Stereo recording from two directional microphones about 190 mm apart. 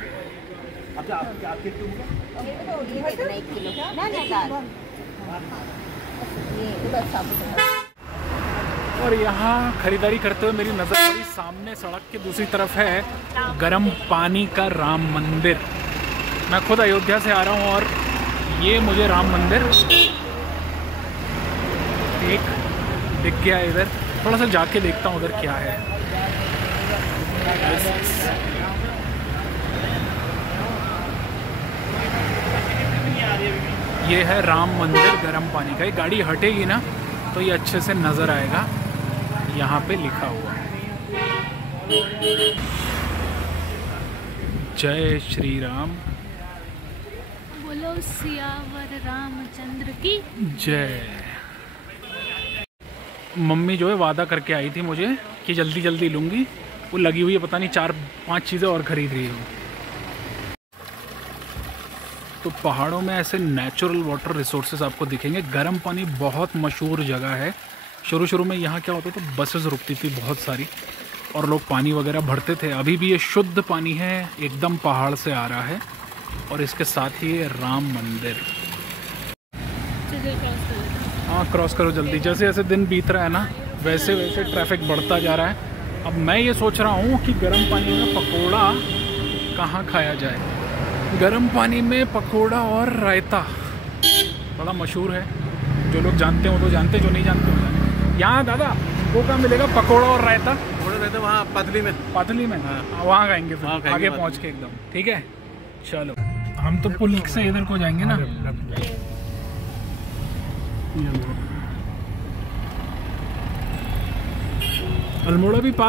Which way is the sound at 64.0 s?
10° right (ahead or behind).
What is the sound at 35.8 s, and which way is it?
Speech, centre (ahead or behind).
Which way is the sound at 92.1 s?
10° right (ahead or behind).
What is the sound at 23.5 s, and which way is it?
Speech, 5° left (ahead or behind).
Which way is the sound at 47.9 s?
25° left (ahead or behind).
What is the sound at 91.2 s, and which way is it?
Speech, centre (ahead or behind).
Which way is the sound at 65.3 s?
5° left (ahead or behind).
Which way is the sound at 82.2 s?
10° left (ahead or behind).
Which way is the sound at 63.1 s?
5° left (ahead or behind).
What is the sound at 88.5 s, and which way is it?
Speech, centre (ahead or behind).